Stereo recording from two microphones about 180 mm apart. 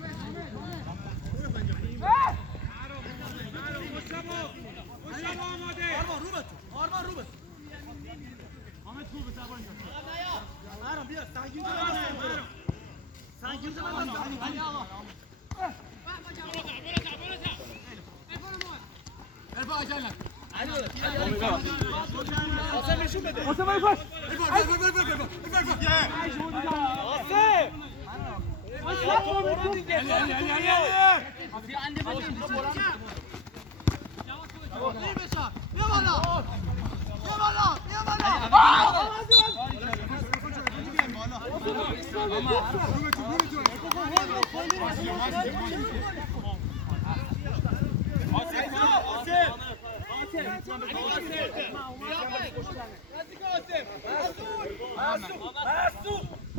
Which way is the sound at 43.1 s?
45° right (ahead or behind).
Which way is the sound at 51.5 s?
50° right (ahead or behind).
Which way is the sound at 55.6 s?
55° right (ahead or behind).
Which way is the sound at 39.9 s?
10° left (ahead or behind).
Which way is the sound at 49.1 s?
40° left (ahead or behind).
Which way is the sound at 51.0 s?
60° left (ahead or behind).